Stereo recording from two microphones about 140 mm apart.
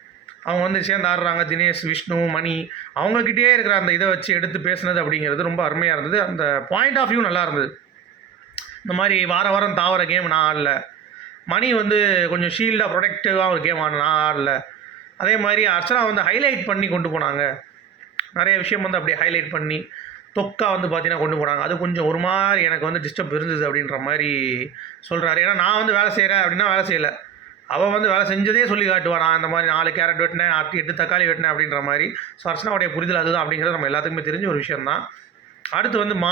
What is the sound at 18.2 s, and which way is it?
A man's voice, 40° left (ahead or behind).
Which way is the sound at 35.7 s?
40° left (ahead or behind).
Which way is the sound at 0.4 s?
45° left (ahead or behind).